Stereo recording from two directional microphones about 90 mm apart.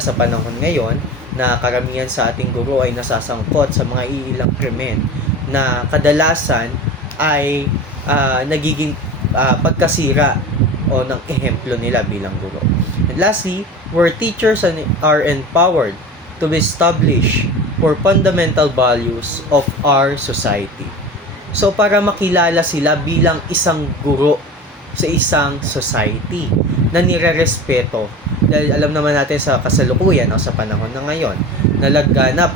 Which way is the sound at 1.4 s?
20° right (ahead or behind).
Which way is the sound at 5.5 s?
25° right (ahead or behind).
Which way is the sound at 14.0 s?
15° right (ahead or behind).